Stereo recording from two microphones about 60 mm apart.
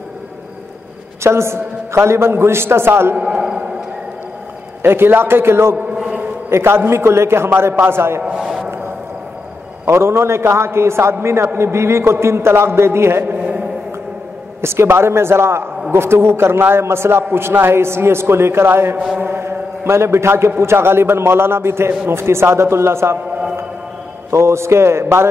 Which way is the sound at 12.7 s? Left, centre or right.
Right.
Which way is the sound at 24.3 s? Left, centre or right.
Right.